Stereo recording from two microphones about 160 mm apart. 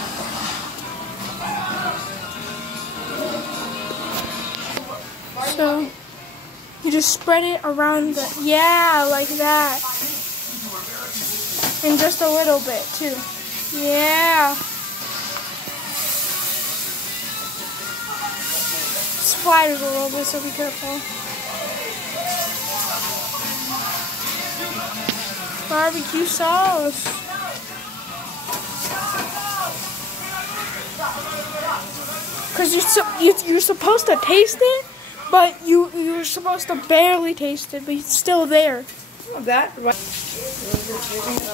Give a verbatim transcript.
So you just spread it around the, yeah, like that. And just a little bit too. Yeah. Spiders a little bit, so be careful. Barbecue sauce. Cause you're so, you, you're supposed to taste it, but you you're supposed to barely taste it, but it's still there. That right.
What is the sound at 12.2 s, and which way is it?
Speech, 15° left (ahead or behind).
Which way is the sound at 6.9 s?
20° left (ahead or behind).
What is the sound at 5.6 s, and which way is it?
Speech, 30° left (ahead or behind).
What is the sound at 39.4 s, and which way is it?
Speech, 90° left.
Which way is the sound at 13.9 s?
10° left (ahead or behind).